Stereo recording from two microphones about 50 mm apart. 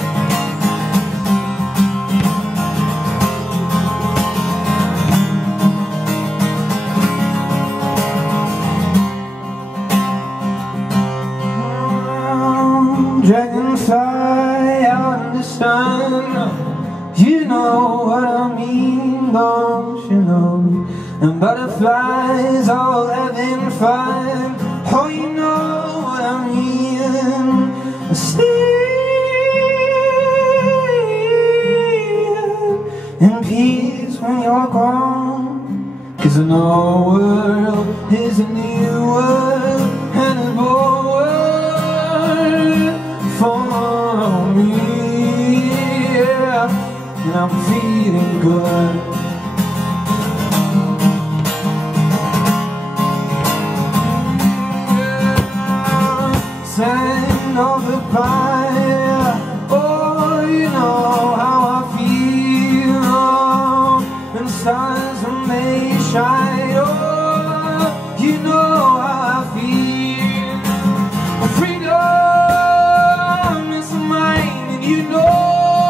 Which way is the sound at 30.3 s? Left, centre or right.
Centre.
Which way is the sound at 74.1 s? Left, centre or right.
Left.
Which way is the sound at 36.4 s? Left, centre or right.
Centre.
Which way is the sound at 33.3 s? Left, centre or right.
Centre.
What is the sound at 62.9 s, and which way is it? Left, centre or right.
Music, left.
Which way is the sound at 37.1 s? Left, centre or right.
Centre.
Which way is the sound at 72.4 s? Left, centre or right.
Centre.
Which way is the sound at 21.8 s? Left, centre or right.
Centre.